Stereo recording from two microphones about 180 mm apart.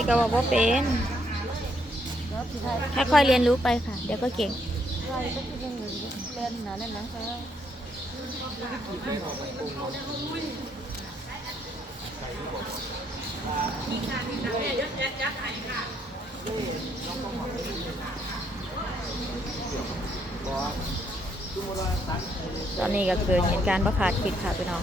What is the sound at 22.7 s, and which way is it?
Speech, 5° right (ahead or behind).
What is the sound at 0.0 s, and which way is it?
Speech, centre (ahead or behind).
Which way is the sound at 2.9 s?
Centre (ahead or behind).